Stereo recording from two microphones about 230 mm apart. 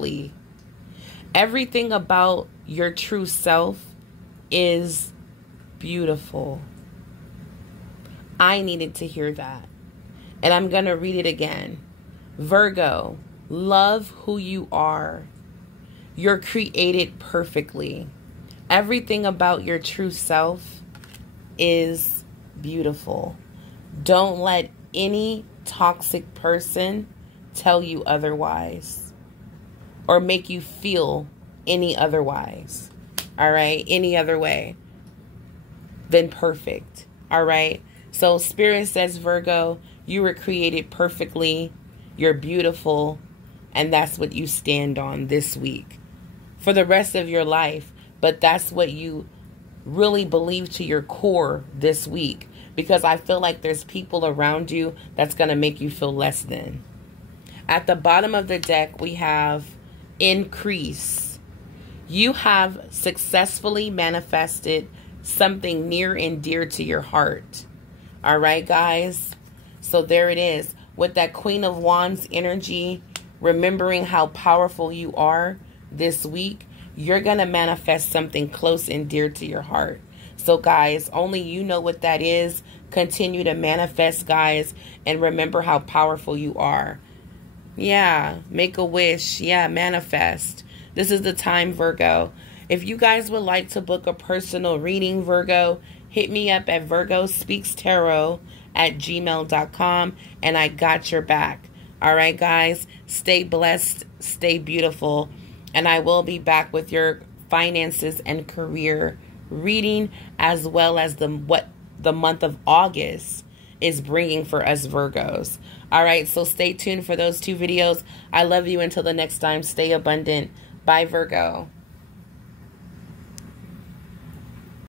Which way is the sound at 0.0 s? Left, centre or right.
Left.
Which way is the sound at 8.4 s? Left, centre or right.
Left.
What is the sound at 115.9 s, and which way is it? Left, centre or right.
Speech, left.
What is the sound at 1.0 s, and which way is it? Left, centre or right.
Speech, left.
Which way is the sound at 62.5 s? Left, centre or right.
Left.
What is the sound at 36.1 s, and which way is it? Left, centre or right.
Speech, left.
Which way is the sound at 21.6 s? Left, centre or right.
Left.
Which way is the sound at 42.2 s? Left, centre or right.
Left.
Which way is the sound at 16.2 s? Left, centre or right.
Left.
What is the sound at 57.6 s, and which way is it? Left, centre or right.
Speech, left.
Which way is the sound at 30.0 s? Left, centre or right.
Left.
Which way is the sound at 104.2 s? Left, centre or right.
Left.